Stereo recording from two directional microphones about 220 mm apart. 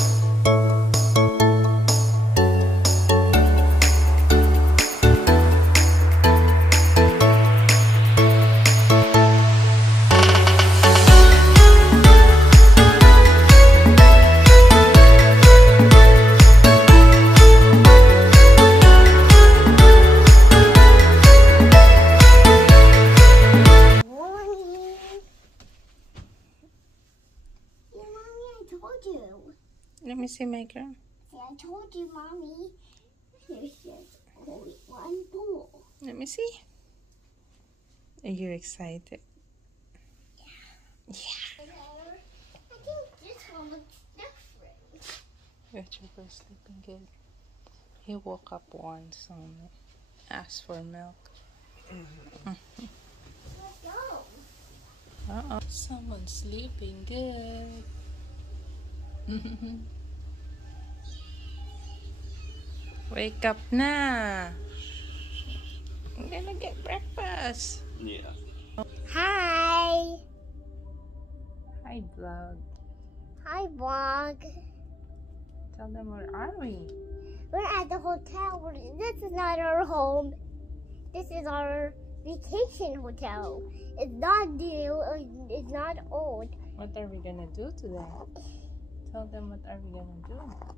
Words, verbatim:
Let me see my girl. Yeah, I told you, Mommy. There's just only one bowl. Let me see. Are you excited? Yeah. Yeah. I think this one looks different. Retro's sleeping good. He woke up once and asked for milk. Mm-hmm. Let's go. Uh-oh. Someone's sleeping good. Wake up na. I'm gonna get breakfast. Yeah. Hi. Hi, vlog. Hi, vlog. Tell them where are we? We're at the hotel. This is not our home. This is our vacation hotel. It's not new. It's not old. What are we gonna do today? Tell them what are we gonna do?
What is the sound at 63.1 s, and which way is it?
Speech, 5° left (ahead or behind).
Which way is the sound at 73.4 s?
5° right (ahead or behind).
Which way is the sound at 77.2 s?
10° right (ahead or behind).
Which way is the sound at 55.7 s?
25° left (ahead or behind).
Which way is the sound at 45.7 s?
5° left (ahead or behind).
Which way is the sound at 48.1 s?
5° left (ahead or behind).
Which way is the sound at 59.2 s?
30° left (ahead or behind).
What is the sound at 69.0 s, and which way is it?
Babbling, 5° right (ahead or behind).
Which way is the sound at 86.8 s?
15° left (ahead or behind).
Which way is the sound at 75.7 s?
10° left (ahead or behind).